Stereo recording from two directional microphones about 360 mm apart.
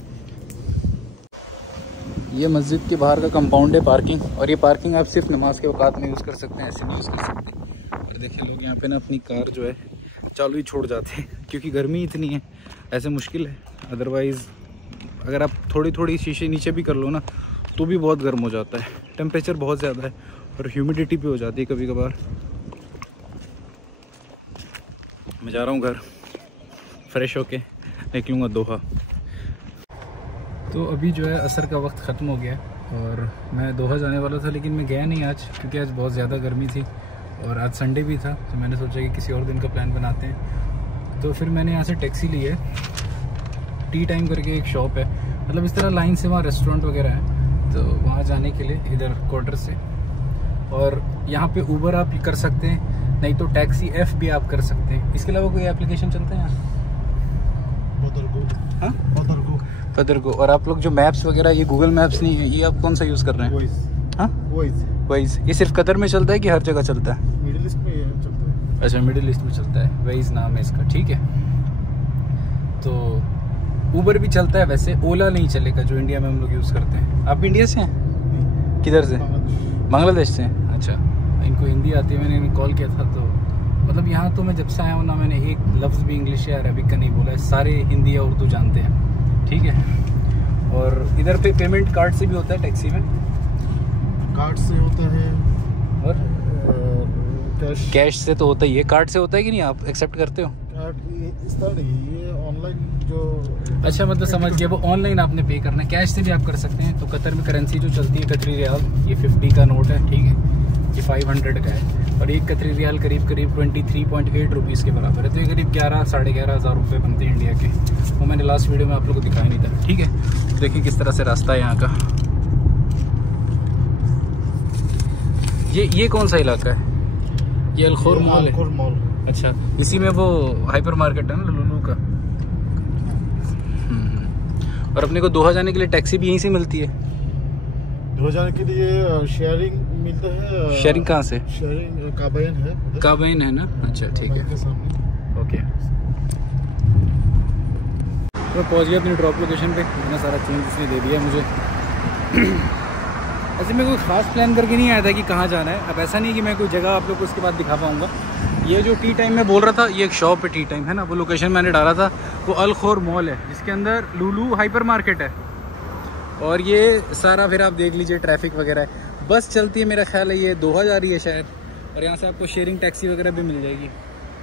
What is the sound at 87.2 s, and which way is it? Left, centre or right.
Vehicle, centre.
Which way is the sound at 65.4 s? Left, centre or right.
Centre.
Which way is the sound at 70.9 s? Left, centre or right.
Centre.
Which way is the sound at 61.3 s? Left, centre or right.
Centre.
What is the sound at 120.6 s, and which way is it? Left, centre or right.
Speech, centre.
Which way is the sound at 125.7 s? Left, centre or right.
Centre.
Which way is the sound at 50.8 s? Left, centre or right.
Centre.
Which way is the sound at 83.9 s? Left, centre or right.
Centre.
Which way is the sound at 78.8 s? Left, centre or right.
Centre.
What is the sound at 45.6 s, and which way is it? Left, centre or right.
Speech, centre.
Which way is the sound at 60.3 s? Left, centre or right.
Centre.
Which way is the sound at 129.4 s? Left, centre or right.
Centre.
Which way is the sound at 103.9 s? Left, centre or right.
Centre.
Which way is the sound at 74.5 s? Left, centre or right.
Centre.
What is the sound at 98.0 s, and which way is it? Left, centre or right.
Speech, centre.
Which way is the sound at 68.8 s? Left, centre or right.
Right.